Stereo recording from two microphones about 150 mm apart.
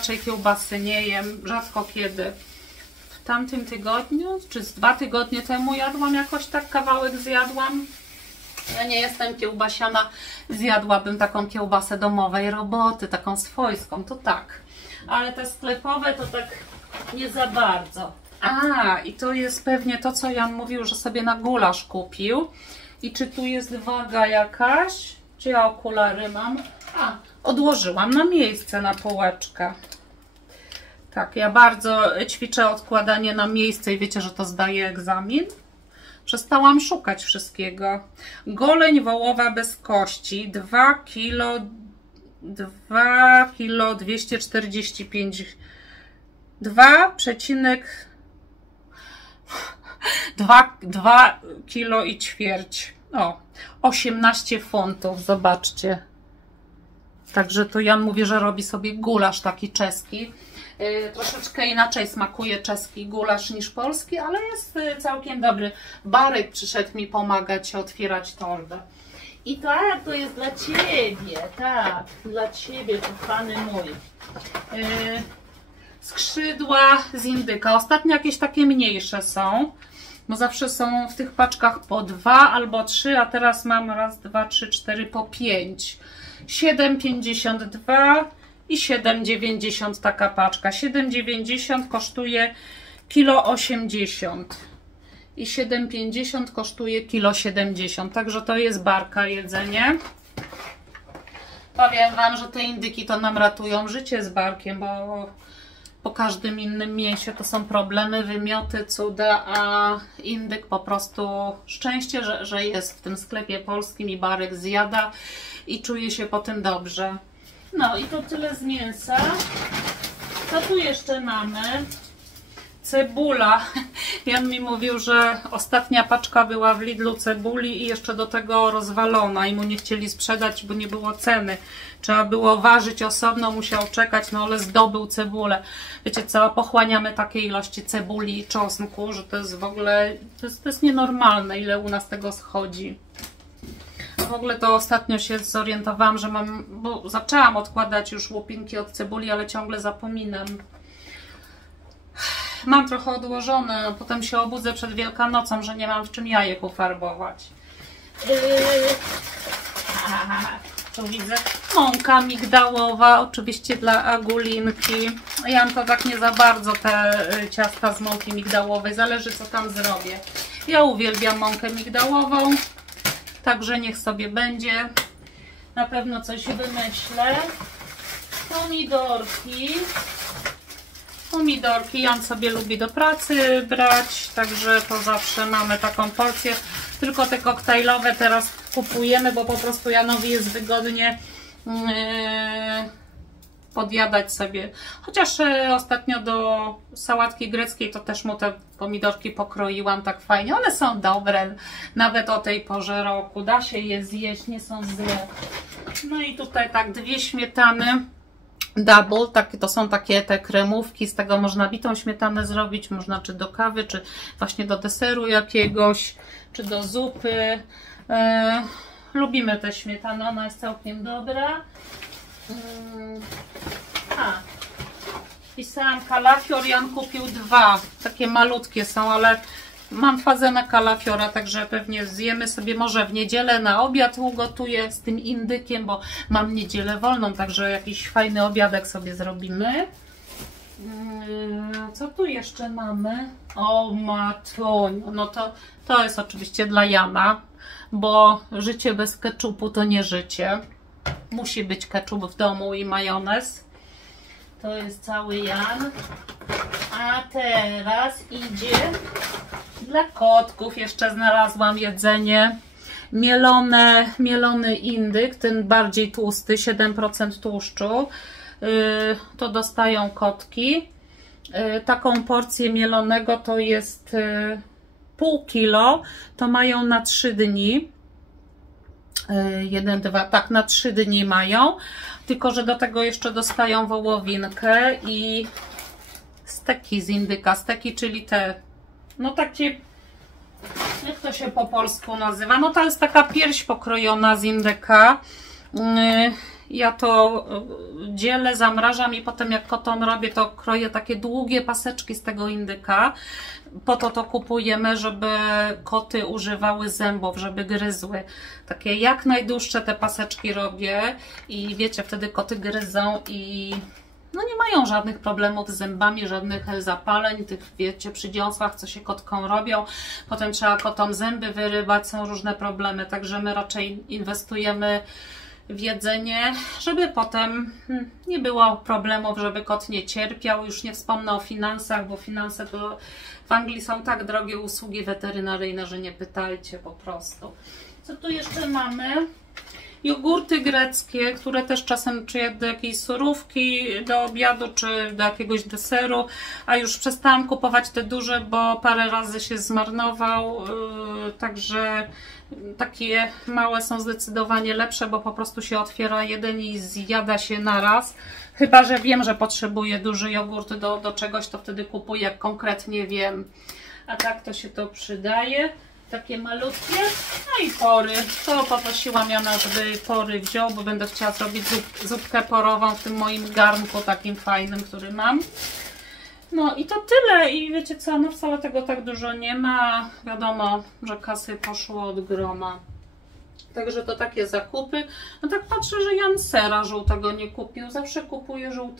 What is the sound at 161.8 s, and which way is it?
Speech, 5° right (ahead or behind).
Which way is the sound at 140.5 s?
10° right (ahead or behind).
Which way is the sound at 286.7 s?
5° right (ahead or behind).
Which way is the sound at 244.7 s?
10° right (ahead or behind).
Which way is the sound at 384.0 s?
Centre (ahead or behind).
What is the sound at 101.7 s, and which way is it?
Speech, 5° left (ahead or behind).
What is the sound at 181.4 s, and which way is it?
Speech, centre (ahead or behind).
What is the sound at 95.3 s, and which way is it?
Speech, 5° left (ahead or behind).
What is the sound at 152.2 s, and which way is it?
Speech, centre (ahead or behind).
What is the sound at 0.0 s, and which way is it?
Speech, centre (ahead or behind).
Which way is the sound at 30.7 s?
5° right (ahead or behind).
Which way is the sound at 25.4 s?
20° right (ahead or behind).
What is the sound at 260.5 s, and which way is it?
Speech, 5° right (ahead or behind).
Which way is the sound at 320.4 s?
Centre (ahead or behind).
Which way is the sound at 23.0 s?
5° left (ahead or behind).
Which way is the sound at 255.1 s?
10° right (ahead or behind).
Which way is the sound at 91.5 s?
Centre (ahead or behind).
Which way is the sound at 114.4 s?
Centre (ahead or behind).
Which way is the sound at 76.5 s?
Centre (ahead or behind).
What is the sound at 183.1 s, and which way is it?
Speech, centre (ahead or behind).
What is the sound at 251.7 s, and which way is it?
Speech, centre (ahead or behind).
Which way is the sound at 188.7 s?
35° right (ahead or behind).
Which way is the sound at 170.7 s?
Centre (ahead or behind).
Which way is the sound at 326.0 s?
Centre (ahead or behind).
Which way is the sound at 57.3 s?
20° right (ahead or behind).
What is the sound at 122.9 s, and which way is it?
Speech, 10° right (ahead or behind).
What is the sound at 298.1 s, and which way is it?
Speech, centre (ahead or behind).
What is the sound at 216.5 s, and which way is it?
Speech, 25° left (ahead or behind).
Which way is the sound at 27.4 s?
20° right (ahead or behind).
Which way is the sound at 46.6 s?
Centre (ahead or behind).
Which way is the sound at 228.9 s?
Centre (ahead or behind).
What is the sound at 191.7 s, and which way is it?
Speech, centre (ahead or behind).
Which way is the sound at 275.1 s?
15° right (ahead or behind).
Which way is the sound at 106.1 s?
Centre (ahead or behind).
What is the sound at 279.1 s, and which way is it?
Speech, 15° right (ahead or behind).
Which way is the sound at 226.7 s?
5° right (ahead or behind).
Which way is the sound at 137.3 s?
Centre (ahead or behind).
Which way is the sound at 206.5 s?
5° right (ahead or behind).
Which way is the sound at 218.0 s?
10° left (ahead or behind).